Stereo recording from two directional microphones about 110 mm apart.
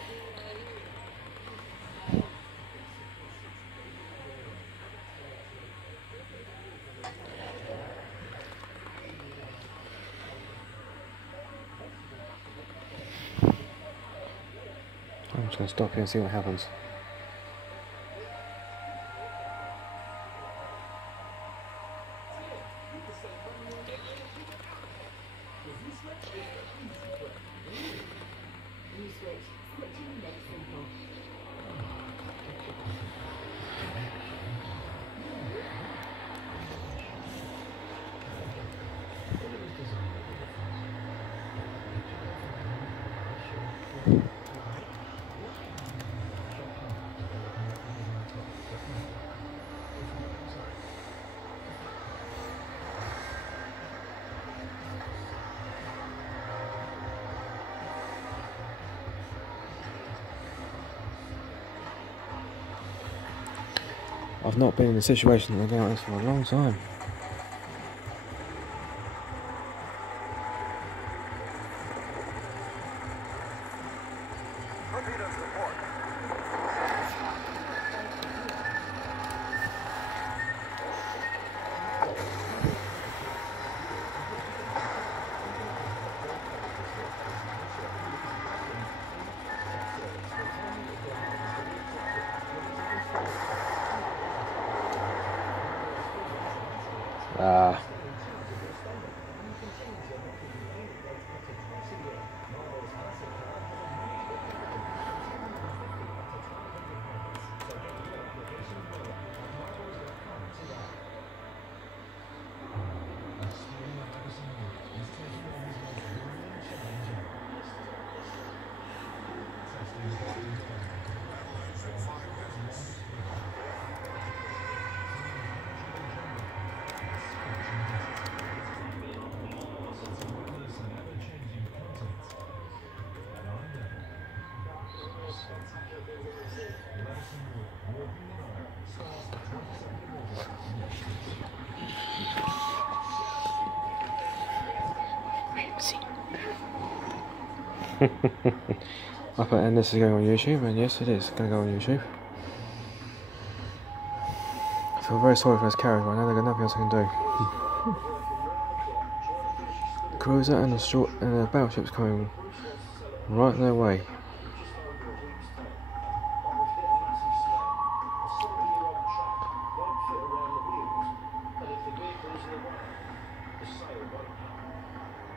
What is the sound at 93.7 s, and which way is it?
Train, 15° left (ahead or behind).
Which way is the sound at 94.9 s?
15° left (ahead or behind).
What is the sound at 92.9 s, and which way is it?
Music, 15° left (ahead or behind).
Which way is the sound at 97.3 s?
5° right (ahead or behind).